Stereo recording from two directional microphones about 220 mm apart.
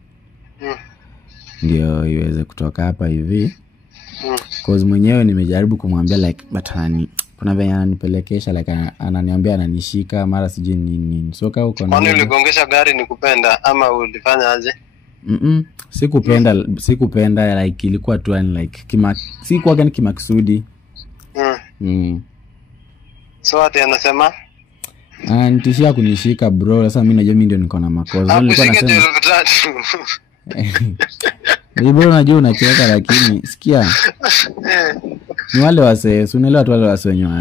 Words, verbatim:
Mm. Ndio iweze kutoka hapa hivi. Mm. Cause mwenyewe nimejaribu kumwambia like but hani kuna venye ananipelekesha like ananiambia ananishika mara sijui nini nini. So kama uko na kwani uligongesha gari ni kupenda ama ulifanya aje? Mhm. Sikupenda sikupenda like ilikuwa tu like kima sikuwa gani kimakusudi. Mm. Mm. So ati anasema anitishia kunishika bro. Sasa mimi najua mimi ndio niko na makosa. Nilikuwa nasema ni bro najua unacheka lakini sikia ni wale wase unaelewa tu wale wase wenyewe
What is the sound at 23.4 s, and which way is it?
Speech, 50° left (ahead or behind).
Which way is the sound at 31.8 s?
25° left (ahead or behind).